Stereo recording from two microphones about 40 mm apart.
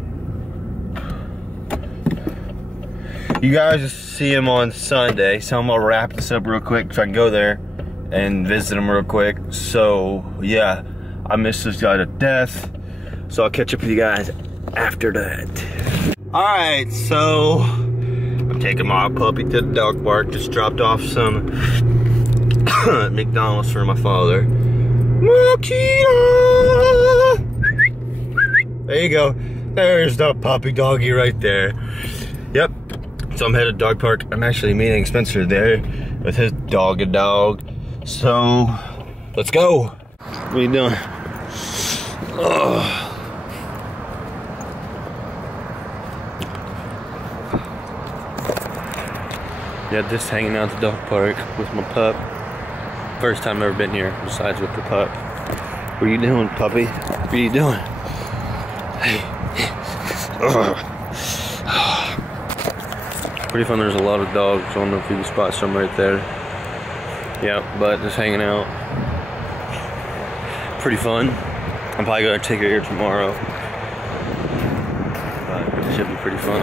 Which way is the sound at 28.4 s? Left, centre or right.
Centre.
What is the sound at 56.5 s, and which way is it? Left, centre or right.
Speech, right.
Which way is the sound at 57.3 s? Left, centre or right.
Centre.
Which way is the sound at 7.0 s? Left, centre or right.
Centre.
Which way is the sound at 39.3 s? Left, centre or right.
Centre.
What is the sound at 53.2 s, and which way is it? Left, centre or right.
Speech, centre.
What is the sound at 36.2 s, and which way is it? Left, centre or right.
Speech, centre.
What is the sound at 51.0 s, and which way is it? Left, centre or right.
Speech, right.